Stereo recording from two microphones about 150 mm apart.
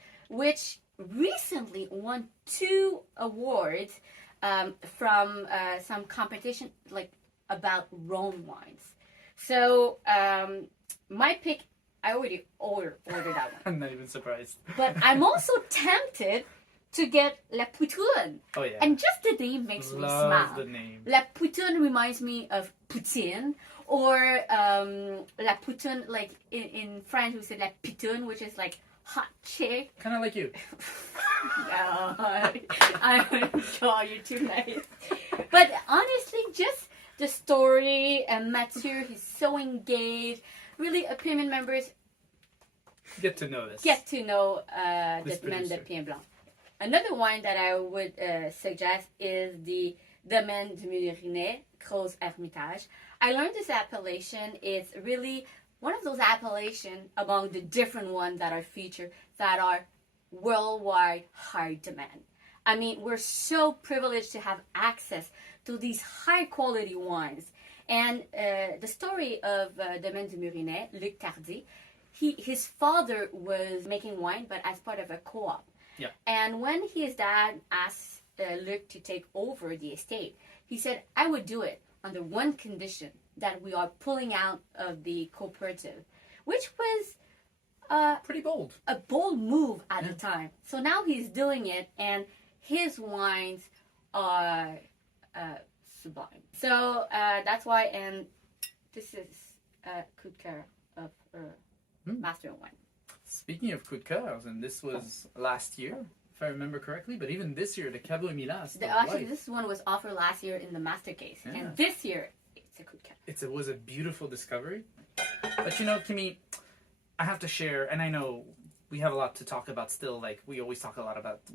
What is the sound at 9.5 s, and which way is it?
A woman's voice, 20° right (ahead or behind).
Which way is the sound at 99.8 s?
20° right (ahead or behind).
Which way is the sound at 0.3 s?
15° right (ahead or behind).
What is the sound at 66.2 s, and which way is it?
A woman's voice, 20° right (ahead or behind).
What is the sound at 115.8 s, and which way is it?
Speech, 15° left (ahead or behind).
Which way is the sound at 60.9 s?
20° right (ahead or behind).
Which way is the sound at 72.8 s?
20° right (ahead or behind).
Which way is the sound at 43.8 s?
15° right (ahead or behind).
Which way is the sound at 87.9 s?
20° right (ahead or behind).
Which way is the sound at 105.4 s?
15° left (ahead or behind).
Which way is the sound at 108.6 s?
20° right (ahead or behind).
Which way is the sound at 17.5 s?
20° right (ahead or behind).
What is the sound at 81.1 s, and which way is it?
A woman's voice, 20° right (ahead or behind).